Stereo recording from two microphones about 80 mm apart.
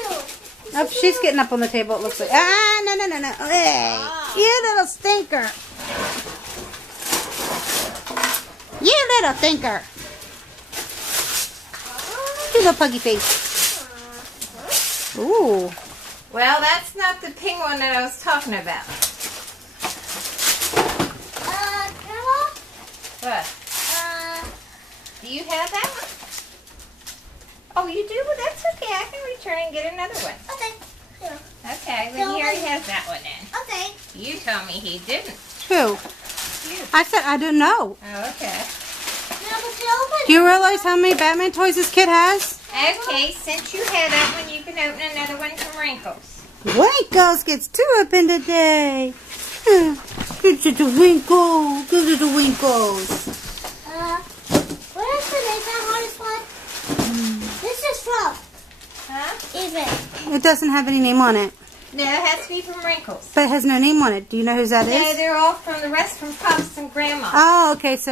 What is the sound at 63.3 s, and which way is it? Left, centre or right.
Speech, right.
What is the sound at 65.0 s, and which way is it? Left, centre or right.
A woman's voice, left.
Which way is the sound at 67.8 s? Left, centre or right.
Right.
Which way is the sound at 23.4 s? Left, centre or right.
Centre.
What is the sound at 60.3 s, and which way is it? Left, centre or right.
Speech, right.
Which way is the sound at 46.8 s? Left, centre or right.
Right.